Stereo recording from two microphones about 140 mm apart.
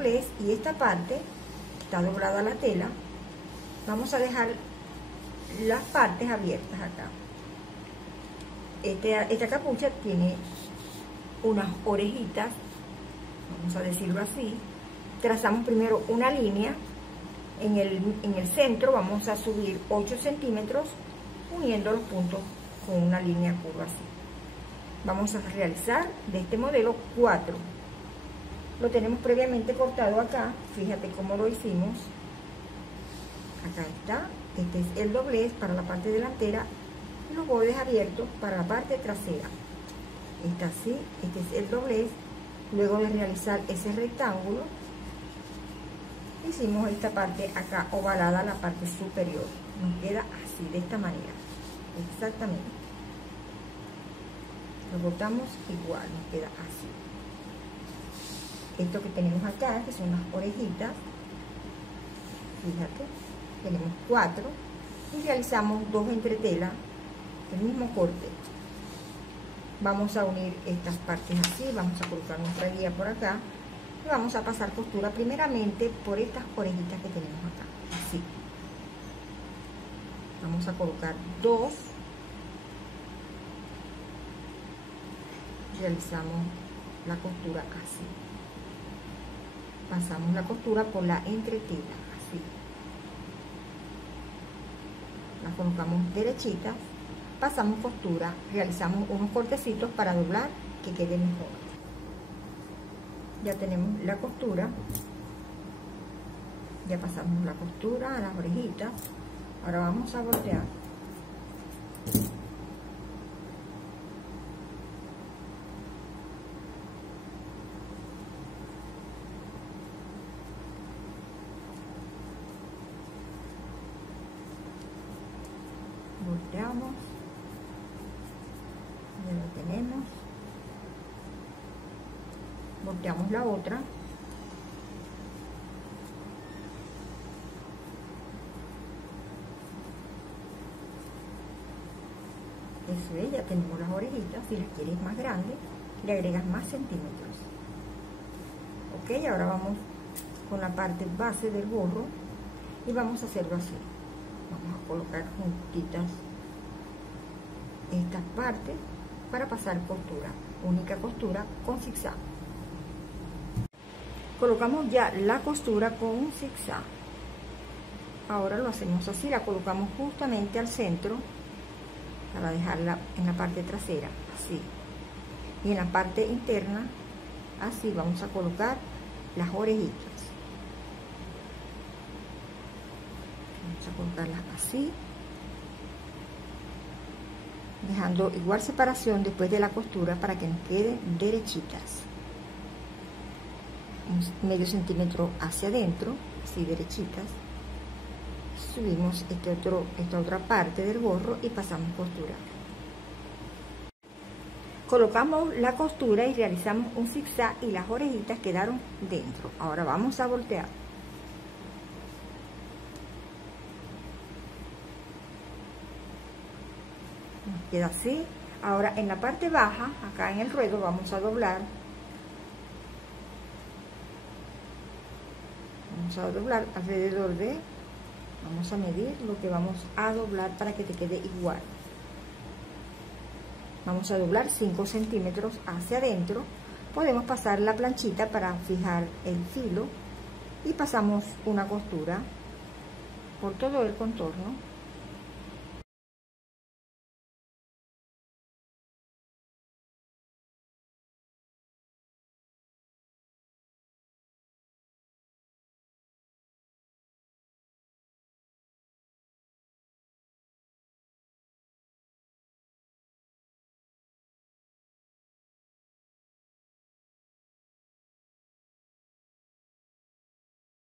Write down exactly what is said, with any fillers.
y esta parte está doblada la tela, vamos a dejar las partes abiertas acá. Este, esta capucha tiene unas orejitas, vamos a decirlo así. Trazamos primero una línea, en el, en el centro vamos a subir ocho centímetros uniendo los puntos con una línea curva así. Vamos a realizar de este modelo cuatro. Lo tenemos previamente cortado acá, fíjate cómo lo hicimos. Acá está, este es el doblez para la parte delantera y los bordes abiertos para la parte trasera. Está así, este es el doblez. Luego de realizar ese rectángulo, hicimos esta parte acá ovalada, la parte superior. Nos queda así, de esta manera, exactamente. Lo botamos igual, nos queda así. Esto que tenemos acá, que son las orejitas, fíjate, tenemos cuatro y realizamos dos entretelas del mismo corte. Vamos a unir estas partes así, vamos a colocar nuestra guía por acá y vamos a pasar costura primeramente por estas orejitas que tenemos acá, así. Vamos a colocar dos, realizamos la costura así, pasamos la costura por la entretela, así, la colocamos derechita, pasamos costura, realizamos unos cortecitos para doblar que quede mejor. Ya tenemos la costura, ya pasamos la costura a las orejitas. Ahora vamos a voltear. Volteamos. Ya lo tenemos. Volteamos la otra. Eso es, ya tenemos las orejitas. Si las quieres más grandes, le agregas más centímetros. Ok, ahora vamos con la parte base del gorro y vamos a hacerlo así. Vamos a colocar juntitas estas partes para pasar costura, única costura con zigzag. Colocamos ya la costura con un zigzag. Ahora lo hacemos así, la colocamos justamente al centro para dejarla en la parte trasera, así. Y en la parte interna, así vamos a colocar las orejitas. Vamos a colocarlas así, dejando igual separación después de la costura para que nos queden derechitas. Un medio centímetro hacia adentro, así derechitas. Subimos este otro, esta otra parte del gorro y pasamos costura. Colocamos la costura y realizamos un zigzag y las orejitas quedaron dentro. Ahora vamos a voltear. Nos queda así. Ahora en la parte baja, acá en el ruedo, vamos a doblar. Vamos a doblar alrededor de... Vamos a medir lo que vamos a doblar para que te quede igual. Vamos a doblar cinco centímetros hacia adentro. Podemos pasar la planchita para fijar el filo y pasamos una costura por todo el contorno.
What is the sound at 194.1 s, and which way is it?
A woman's voice, 30° right (ahead or behind).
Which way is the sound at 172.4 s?
15° right (ahead or behind).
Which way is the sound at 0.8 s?
20° right (ahead or behind).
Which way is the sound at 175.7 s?
20° right (ahead or behind).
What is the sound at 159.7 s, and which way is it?
A woman's voice, 5° right (ahead or behind).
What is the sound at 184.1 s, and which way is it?
A woman's voice, 20° right (ahead or behind).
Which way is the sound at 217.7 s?
20° right (ahead or behind).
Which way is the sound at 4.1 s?
25° right (ahead or behind).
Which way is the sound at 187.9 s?
25° right (ahead or behind).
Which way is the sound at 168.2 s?
15° right (ahead or behind).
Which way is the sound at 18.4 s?
10° right (ahead or behind).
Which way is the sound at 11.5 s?
10° right (ahead or behind).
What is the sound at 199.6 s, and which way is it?
A woman's voice, 25° right (ahead or behind).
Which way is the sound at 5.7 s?
15° right (ahead or behind).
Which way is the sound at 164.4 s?
15° right (ahead or behind).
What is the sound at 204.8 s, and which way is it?
A woman's voice, 20° right (ahead or behind).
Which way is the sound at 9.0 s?
15° right (ahead or behind).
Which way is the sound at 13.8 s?
10° right (ahead or behind).